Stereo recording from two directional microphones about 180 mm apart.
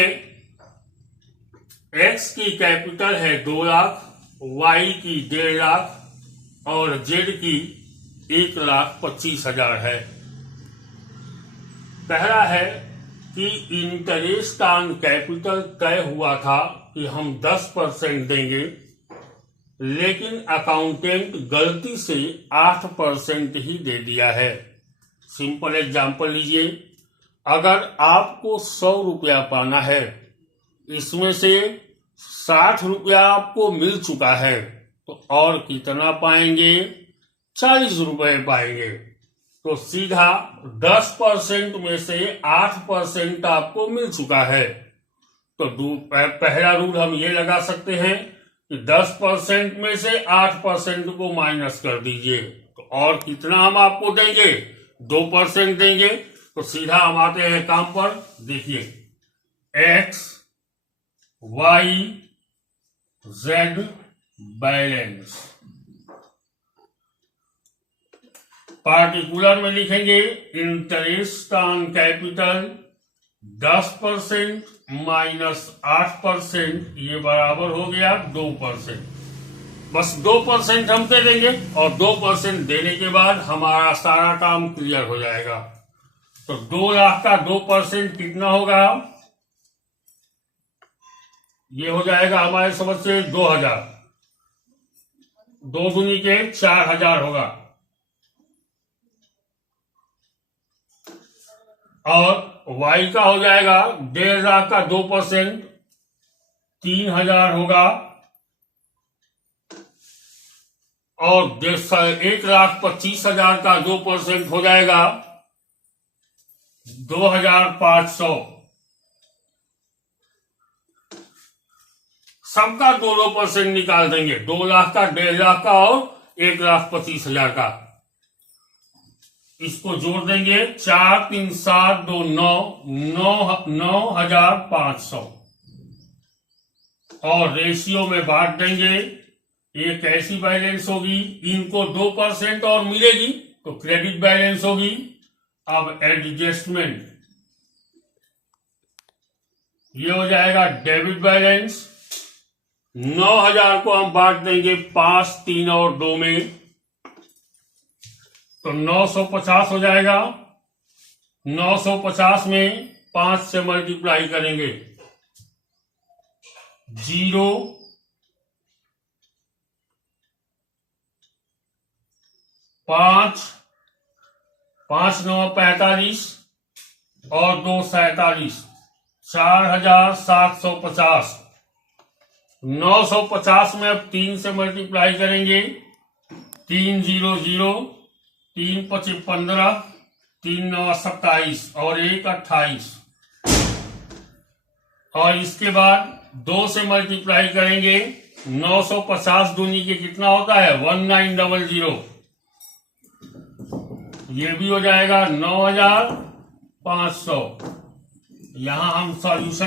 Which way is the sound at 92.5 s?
15° left (ahead or behind).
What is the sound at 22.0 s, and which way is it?
Speech, 15° left (ahead or behind).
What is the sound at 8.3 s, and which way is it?
Speech, 15° left (ahead or behind).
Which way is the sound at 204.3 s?
15° left (ahead or behind).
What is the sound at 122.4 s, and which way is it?
Speech, 15° left (ahead or behind).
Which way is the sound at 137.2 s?
10° left (ahead or behind).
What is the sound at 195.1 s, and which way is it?
A man's voice, 20° left (ahead or behind).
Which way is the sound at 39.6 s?
20° left (ahead or behind).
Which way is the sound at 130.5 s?
15° left (ahead or behind).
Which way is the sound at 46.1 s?
15° left (ahead or behind).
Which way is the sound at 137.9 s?
25° left (ahead or behind).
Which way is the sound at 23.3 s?
15° left (ahead or behind).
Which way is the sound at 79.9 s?
20° left (ahead or behind).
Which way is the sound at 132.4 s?
10° left (ahead or behind).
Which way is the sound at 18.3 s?
15° left (ahead or behind).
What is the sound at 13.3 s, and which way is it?
Speech, 10° left (ahead or behind).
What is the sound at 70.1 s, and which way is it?
A man's voice, 20° left (ahead or behind).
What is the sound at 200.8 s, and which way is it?
A man's voice, 15° left (ahead or behind).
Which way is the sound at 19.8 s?
10° left (ahead or behind).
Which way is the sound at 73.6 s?
15° left (ahead or behind).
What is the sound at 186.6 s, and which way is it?
Speech, 15° left (ahead or behind).